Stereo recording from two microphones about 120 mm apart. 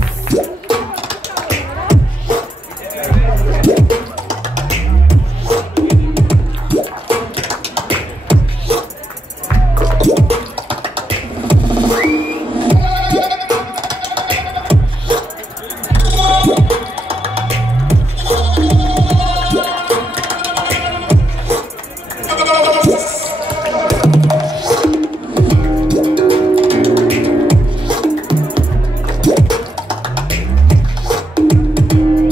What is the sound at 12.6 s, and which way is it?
Music, 40° right (ahead or behind).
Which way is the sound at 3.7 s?
90° right.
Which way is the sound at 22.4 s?
65° right (ahead or behind).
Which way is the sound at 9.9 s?
65° right (ahead or behind).